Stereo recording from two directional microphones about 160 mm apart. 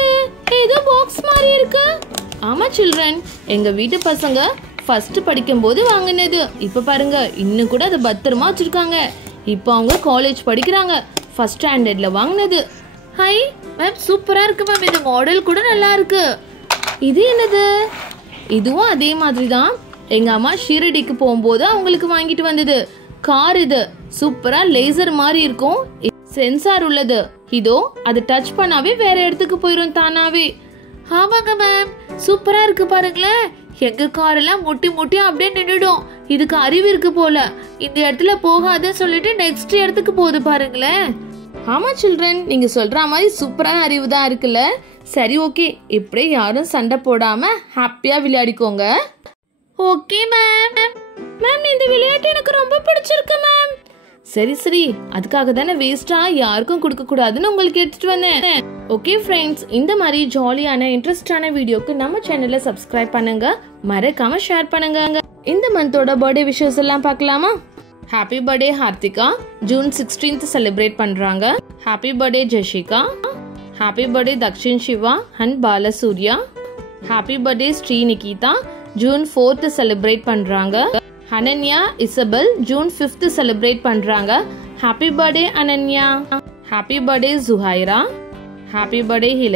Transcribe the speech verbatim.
ஏதோ பாக்ஸ் மாதிரி இருக்கு. ஆமா சில்ட்ரன், எங்க வீட்டு பசங்க ஃபர்ஸ்ட் படிக்கும் போது வாங்கினது. இப்ப பாருங்க, இன்னும் கூட அதை பத்திரமா வச்சிருக்காங்க. இப்போ அவங்க காலேஜ் படிக்கிறாங்க. ஃபர்ஸ்ட் ஸ்டாண்டர்ட்ல வாங்கினது. ஹை மேம், சூப்பரா இருக்கு மேம். இந்த மாடல் கூட நல்லா இருக்கு. இது என்னது? இதுவும் அதே மாதிரி தான். எங்க அம்மா ஷீரடிக்கு போகும்போது அவங்களுக்கு வாங்கிட்டு வந்தது. கார் இது. சூப்பரா லேசர் மாதிரி இருக்கும். சென்சார் உள்ளது. இதோ அது டச் பண்ணாவே வேற இடத்துக்கு போயிரும் தானாவே. ஆமாங்க மேம், சூப்பரா இருக்கு பாருங்களேன். எங்க கார் எல்லாம் முட்டி முட்டி அப்படியே நின்னுடும். இதுக்கு அறிவு இருக்கு போல. இந்த இடத்துல போகாத சொல்லிட்டு நெக்ஸ்ட் இடத்துக்கு போகுது பாருங்களேன். ஆமா சில்ட்ரன், நீங்க சொல்ற மாதிரி சூப்பரான அறிவு தான் இருக்குல்ல. சரி ஓகே, இப்படியே யாரும் சண்டை போடாம ஹாப்பியா விளையாடிக்கோங்க. Okay ma'am. மேம் இந்த விளையாட்டு எனக்கு ரொம்ப பிடிச்சிருக்கு மேம். சரி சரி, அதுக்காக தானே வேஸ்டா யாருக்கும் கொடுக்க கூடாதுன்னு உங்களுக்கு எடுத்துட்டு வந்தேன். ஓகே ஃப்ரெண்ட்ஸ், இந்த மாதிரி ஜாலியான இன்ட்ரெஸ்டான வீடியோக்கு நம்ம சேனலை சப்ஸ்கிரைப் பண்ணுங்க, மறக்காம ஷேர் பண்ணுங்க. இந்த மந்தோட பர்த்டே விஷஸ் எல்லாம் பார்க்கலாமா? Happy birthday ஹார்த்திகா, June sixteenth celebrate பண்றாங்க. Happy birthday ஜெஷிகா. Happy birthday Dakshin Siva and பாலசூர்யா. Happy birthday Sri Nikita, June fourth celebrate பண்றாங்க. Ananya Isabelle June fifth celebrate பண்றாங்க. Happy birthday Ananya. Happy birthday ஜுஹைரா. Happy birthday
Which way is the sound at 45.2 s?
30° right (ahead or behind).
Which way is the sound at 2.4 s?
35° right (ahead or behind).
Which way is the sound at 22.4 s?
35° right (ahead or behind).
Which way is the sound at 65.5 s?
25° right (ahead or behind).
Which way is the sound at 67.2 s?
30° right (ahead or behind).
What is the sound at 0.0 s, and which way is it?
Child singing, 35° right (ahead or behind).